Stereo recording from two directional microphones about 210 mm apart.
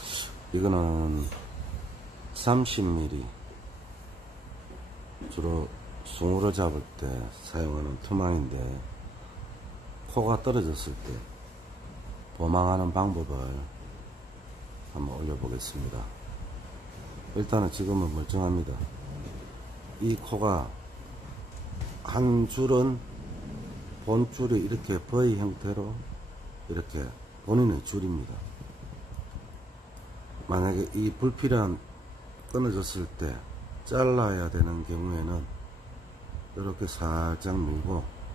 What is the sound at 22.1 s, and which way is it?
Speech, 20° right (ahead or behind).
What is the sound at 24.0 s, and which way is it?
Speech, 20° right (ahead or behind).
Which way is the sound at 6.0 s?
25° right (ahead or behind).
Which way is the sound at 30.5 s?
20° right (ahead or behind).